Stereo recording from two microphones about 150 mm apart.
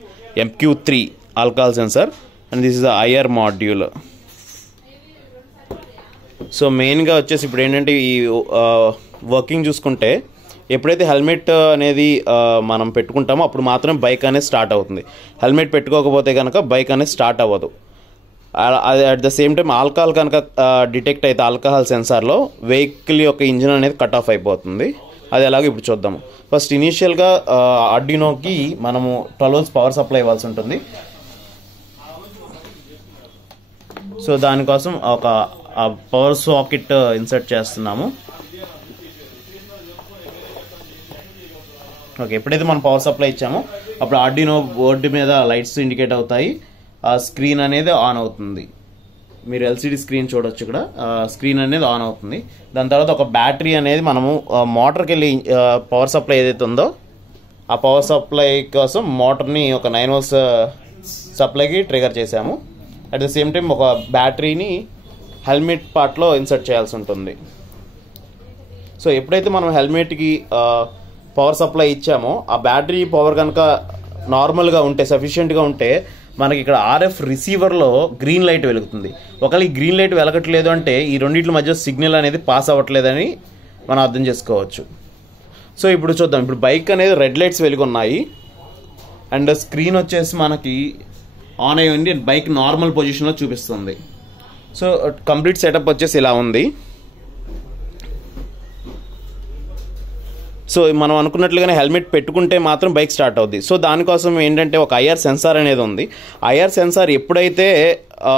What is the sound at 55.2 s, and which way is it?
Speech, centre (ahead or behind).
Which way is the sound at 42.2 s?
5° right (ahead or behind).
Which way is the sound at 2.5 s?
Centre (ahead or behind).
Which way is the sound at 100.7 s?
Centre (ahead or behind).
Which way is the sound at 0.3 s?
Centre (ahead or behind).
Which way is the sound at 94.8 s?
10° right (ahead or behind).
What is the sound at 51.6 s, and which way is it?
Speech, 10° left (ahead or behind).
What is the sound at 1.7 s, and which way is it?
Speech, 20° right (ahead or behind).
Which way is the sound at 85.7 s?
10° right (ahead or behind).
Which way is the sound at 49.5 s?
90° right.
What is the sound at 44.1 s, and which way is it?
Speech, 15° right (ahead or behind).